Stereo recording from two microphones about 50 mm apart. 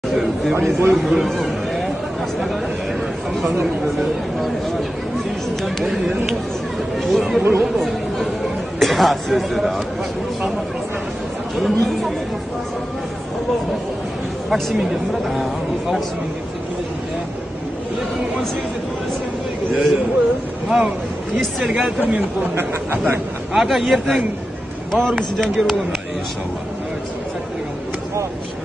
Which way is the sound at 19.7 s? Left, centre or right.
Centre.